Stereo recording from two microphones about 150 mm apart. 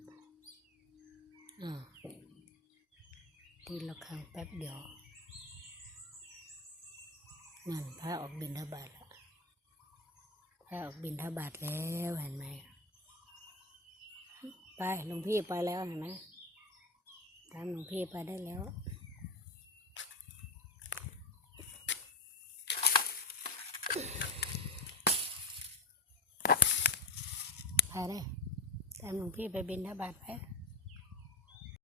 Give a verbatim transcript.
อ่าทีละครั้งแป๊บเดียวนั่นพระออกบิณฑบาตแล้วพระออกบิณฑบาตแล้วเห็นไหมไปหลวงพี่ไปแล้วเห็นไหมตามหลวงพี่ไปได้แล้วไปได้ตามหลวงพี่ไปบิณฑบาตไป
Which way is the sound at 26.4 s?
90° left.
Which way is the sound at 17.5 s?
15° right (ahead or behind).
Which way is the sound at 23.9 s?
45° right (ahead or behind).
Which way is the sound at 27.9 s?
20° right (ahead or behind).